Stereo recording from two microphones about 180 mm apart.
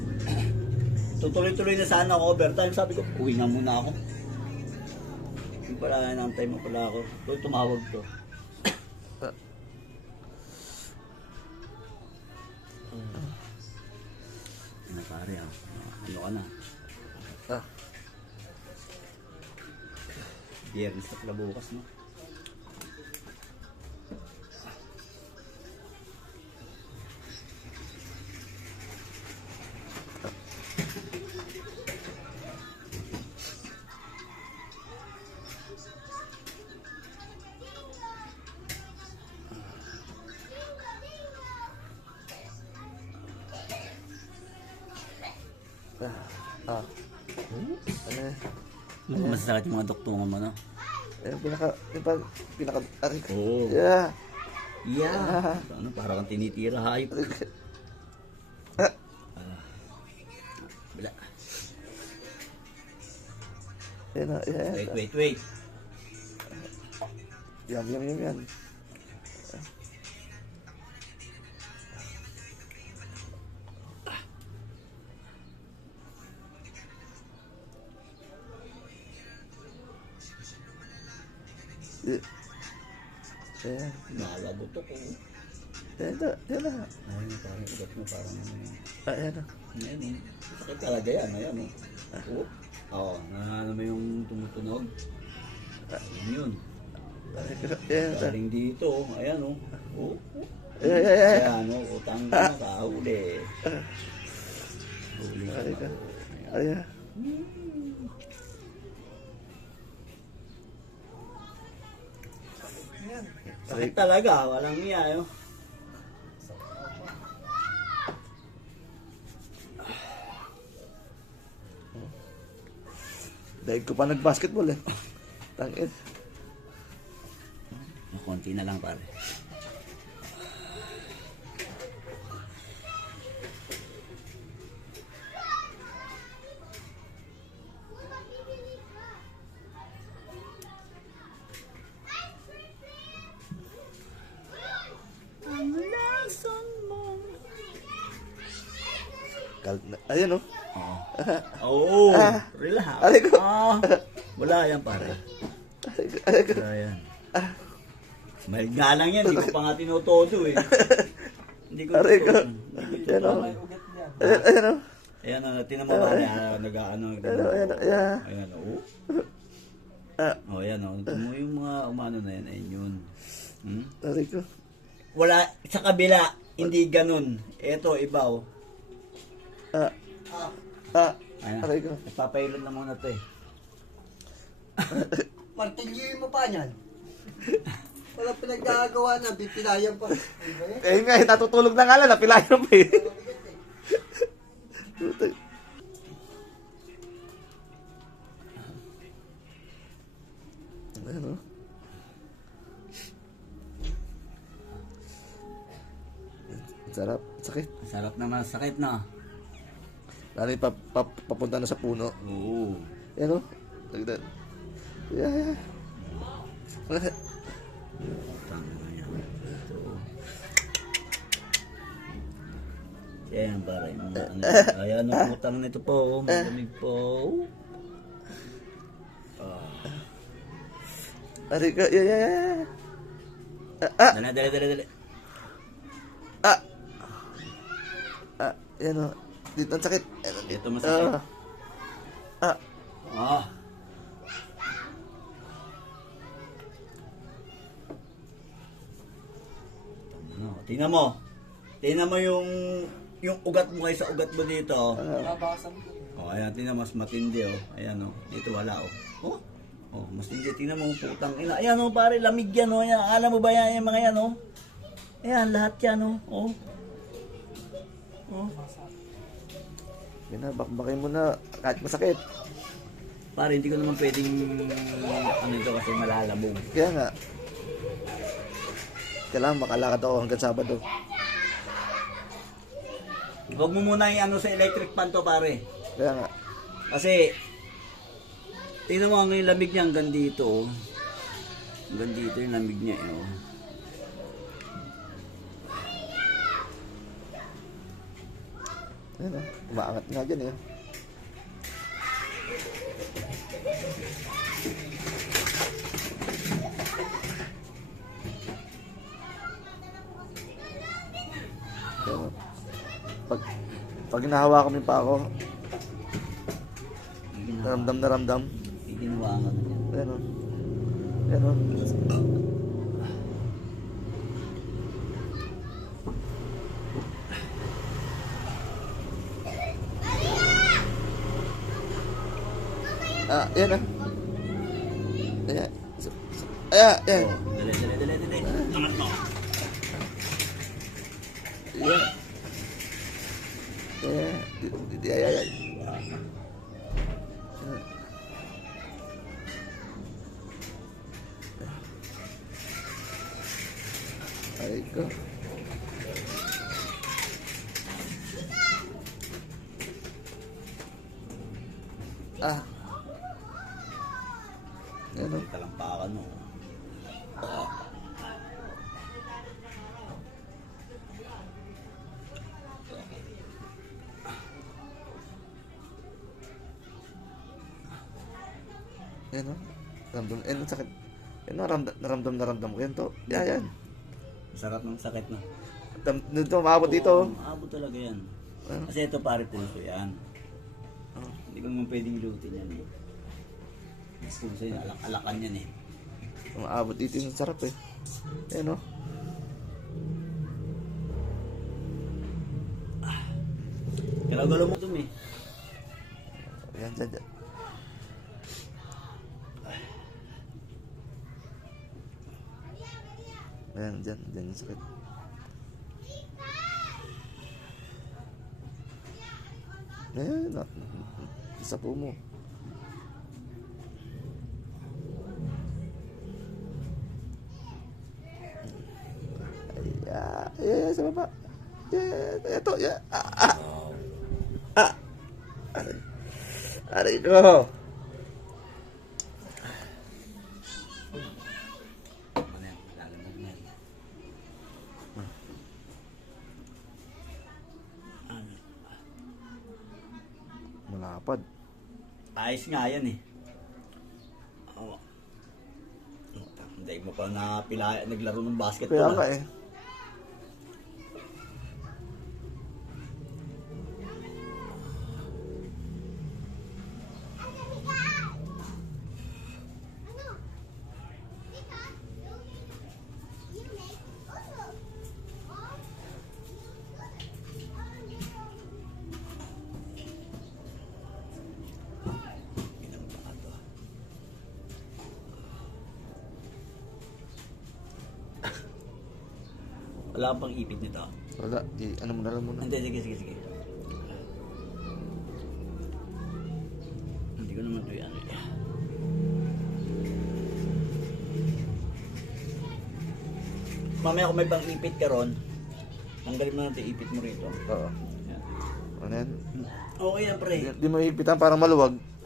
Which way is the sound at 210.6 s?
15° left (ahead or behind).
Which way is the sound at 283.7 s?
70° right (ahead or behind).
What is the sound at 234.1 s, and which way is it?
Speech, 70° right (ahead or behind).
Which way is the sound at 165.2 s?
60° right (ahead or behind).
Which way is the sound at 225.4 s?
60° right (ahead or behind).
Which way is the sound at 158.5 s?
75° right (ahead or behind).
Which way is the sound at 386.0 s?
15° left (ahead or behind).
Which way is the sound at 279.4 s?
15° left (ahead or behind).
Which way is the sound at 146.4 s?
75° right (ahead or behind).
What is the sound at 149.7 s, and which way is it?
Speech, 15° left (ahead or behind).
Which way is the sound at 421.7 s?
15° left (ahead or behind).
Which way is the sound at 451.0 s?
15° left (ahead or behind).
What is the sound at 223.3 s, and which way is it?
Speech, 55° right (ahead or behind).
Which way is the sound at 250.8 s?
40° right (ahead or behind).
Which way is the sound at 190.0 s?
15° left (ahead or behind).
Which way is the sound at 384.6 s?
35° right (ahead or behind).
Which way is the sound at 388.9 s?
40° right (ahead or behind).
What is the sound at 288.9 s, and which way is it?
Speech, 70° right (ahead or behind).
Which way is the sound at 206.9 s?
15° left (ahead or behind).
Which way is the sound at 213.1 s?
10° left (ahead or behind).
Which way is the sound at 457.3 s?
35° right (ahead or behind).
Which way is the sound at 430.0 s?
15° left (ahead or behind).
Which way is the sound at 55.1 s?
15° left (ahead or behind).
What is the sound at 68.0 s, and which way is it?
Speech, 15° left (ahead or behind).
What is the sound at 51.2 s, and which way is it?
Speech, 15° left (ahead or behind).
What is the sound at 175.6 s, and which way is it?
Speech, 40° right (ahead or behind).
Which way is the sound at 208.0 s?
70° right (ahead or behind).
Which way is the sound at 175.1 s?
55° right (ahead or behind).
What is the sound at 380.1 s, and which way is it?
A man's voice, 20° left (ahead or behind).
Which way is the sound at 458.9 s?
15° left (ahead or behind).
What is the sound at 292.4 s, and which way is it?
A man's voice, 70° right (ahead or behind).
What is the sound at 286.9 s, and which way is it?
Speech, 60° right (ahead or behind).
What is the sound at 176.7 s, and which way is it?
A man's voice, 60° right (ahead or behind).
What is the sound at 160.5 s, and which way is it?
A man's voice, 10° left (ahead or behind).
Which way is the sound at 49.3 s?
90° right.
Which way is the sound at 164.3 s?
15° left (ahead or behind).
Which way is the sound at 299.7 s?
15° left (ahead or behind).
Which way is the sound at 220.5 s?
70° right (ahead or behind).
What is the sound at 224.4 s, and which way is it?
Speech, 15° left (ahead or behind).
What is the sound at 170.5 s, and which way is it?
A man's voice, 55° right (ahead or behind).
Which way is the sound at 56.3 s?
65° right (ahead or behind).